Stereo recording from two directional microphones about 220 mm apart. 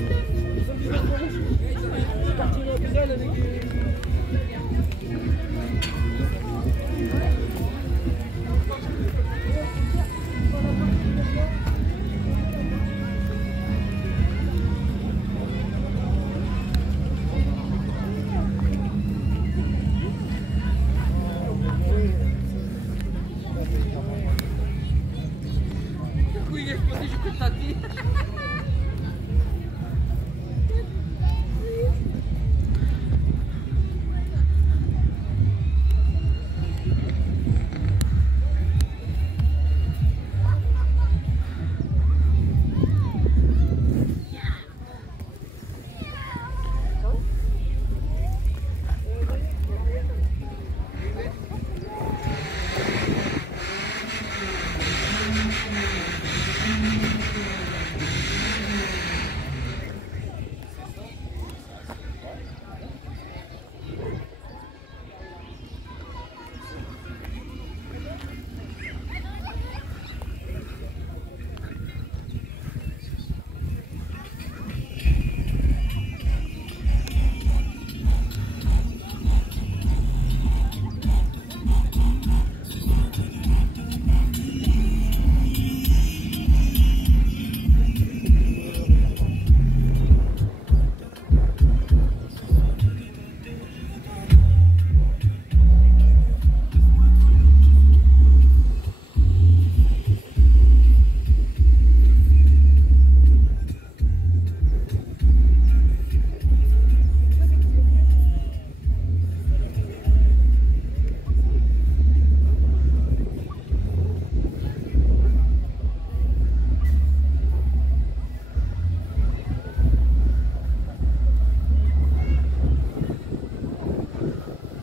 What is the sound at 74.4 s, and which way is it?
Clip-clop, 35° left (ahead or behind).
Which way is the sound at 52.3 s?
50° left (ahead or behind).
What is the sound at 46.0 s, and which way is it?
Cat, 15° right (ahead or behind).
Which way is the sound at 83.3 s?
30° left (ahead or behind).